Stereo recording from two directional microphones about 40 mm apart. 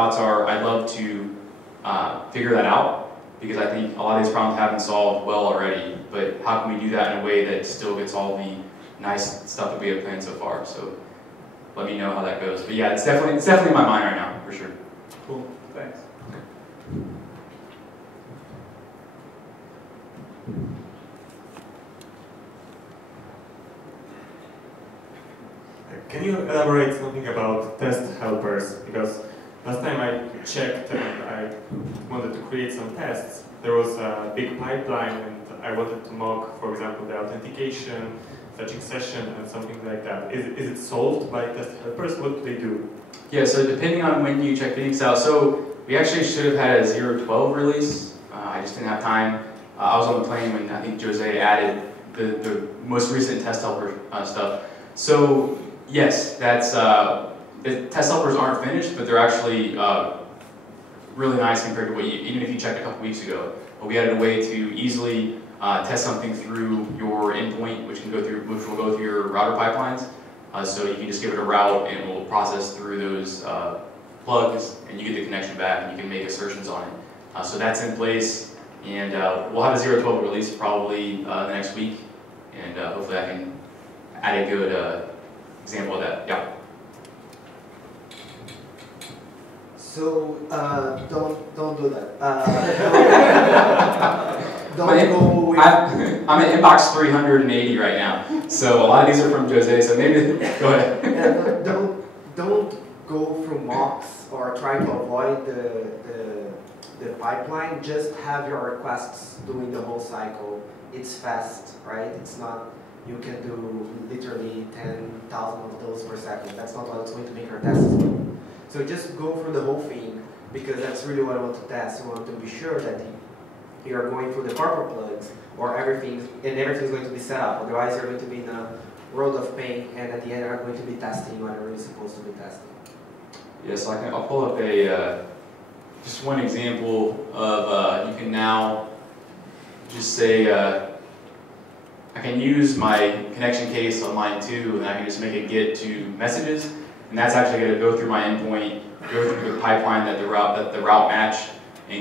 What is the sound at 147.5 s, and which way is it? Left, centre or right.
A man's voice, centre.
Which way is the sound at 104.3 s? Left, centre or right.
Centre.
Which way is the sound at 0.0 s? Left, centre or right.
Centre.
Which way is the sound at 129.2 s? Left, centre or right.
Right.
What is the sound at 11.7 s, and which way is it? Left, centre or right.
Speech, centre.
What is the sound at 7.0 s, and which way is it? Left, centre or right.
Speech, centre.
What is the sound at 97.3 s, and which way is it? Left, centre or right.
Speech, right.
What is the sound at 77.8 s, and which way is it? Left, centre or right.
Speech, centre.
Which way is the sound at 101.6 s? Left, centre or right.
Centre.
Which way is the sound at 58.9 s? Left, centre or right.
Centre.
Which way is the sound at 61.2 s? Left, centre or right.
Centre.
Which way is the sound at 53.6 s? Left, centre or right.
Centre.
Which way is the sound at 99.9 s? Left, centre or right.
Centre.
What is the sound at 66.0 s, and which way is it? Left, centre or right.
Speech, centre.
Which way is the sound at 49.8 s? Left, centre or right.
Right.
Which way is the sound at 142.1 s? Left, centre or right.
Centre.